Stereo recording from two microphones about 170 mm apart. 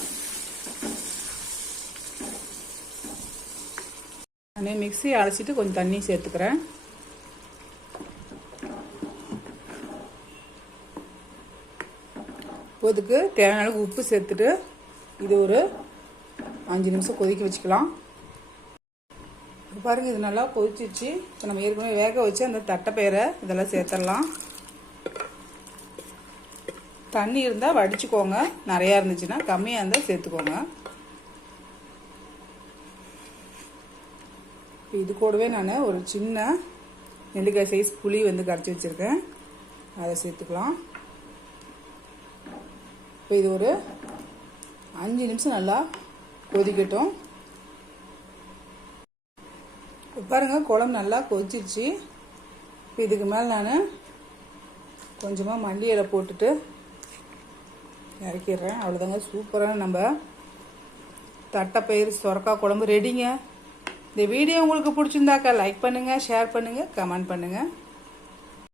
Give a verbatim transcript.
நான் மிக்ஸியை அரைச்சிட்டு கொஞ்சம் தண்ணி சேர்த்துக்கிறேன். இதுக்கு தேவையான அளவுக்கு உப்பு சேர்த்துட்டு இது ஒரு அஞ்சு நிமிஷம் கொதிக்க வச்சுக்கலாம். பாருங்க, இது நல்லா கொதிச்சிச்சு. இப்போ நம்ம ஏற்கனவே வேக வச்சு அந்த தட்டைப்பயிரை இதெல்லாம் சேர்த்துடலாம். தண்ணி இருந்தால் வடிச்சுக்கோங்க, நிறையா இருந்துச்சுன்னா கம்மியாக இருந்தால் சேர்த்துக்கோங்க. இது கூடவே நான் ஒரு சின்ன நெல்லிக்காய் சைஸ் புளி வந்து கரைச்சி வச்சுருக்கேன், அதை சேர்த்துக்கலாம். இப்போ இது ஒரு அஞ்சு நிமிஷம் நல்லா கொதிக்கட்டும். பாருங்க, குழம்பு நல்லா கொதிச்சிருச்சு. இப்போ இதுக்கு மேலே நான் கொஞ்சமாக மல்லி இலை போட்டுட்டு இறக்கிடுறேன். அவ்வளோதாங்க, சூப்பரான நம்ம தட்டைப்பயிறு சொரக்காய் குழம்பு ரெடிங்க. இந்த வீடியோ உங்களுக்கு பிடிச்சிருந்தாக்கா லைக் பண்ணுங்கள், ஷேர் பண்ணுங்கள், கமெண்ட் பண்ணுங்கள்.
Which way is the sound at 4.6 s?
5° right (ahead or behind).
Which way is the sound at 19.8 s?
20° right (ahead or behind).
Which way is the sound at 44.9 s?
25° right (ahead or behind).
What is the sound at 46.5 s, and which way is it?
Speech, 25° right (ahead or behind).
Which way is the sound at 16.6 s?
25° right (ahead or behind).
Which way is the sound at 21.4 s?
25° right (ahead or behind).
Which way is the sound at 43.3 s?
25° right (ahead or behind).